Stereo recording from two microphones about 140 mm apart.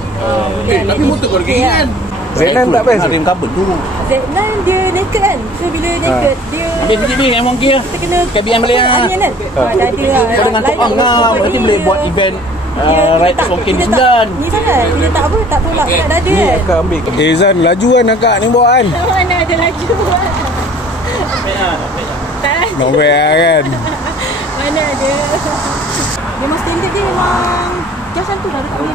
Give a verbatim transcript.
Uh, eh, tapi motor kau keringan. Zainan tak best. Rim kabel tu. Zainan dia naked kan. So bila naked ha. dia habis sikit ni memang okey lah. Kita kena K B M boleh lah. Angin kan. Ha. Ada lah. Kau dengan Tok Ang lah. Nanti boleh buat event uh, ride mungkin di sembilan. Ni sangat. Bila tak apa tak tolak okay. tak ada kan. Ni akak ambil. Eh Zan laju kan akak ni buat kan. Mana ada laju buat. Tak laju. Not bad kan. Mana ada. Memang standard dia memang macam tu lah.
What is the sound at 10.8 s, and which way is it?
Speech, 30° left (ahead or behind).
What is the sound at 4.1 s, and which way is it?
Speech, 15° right (ahead or behind).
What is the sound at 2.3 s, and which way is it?
Speech, 20° left (ahead or behind).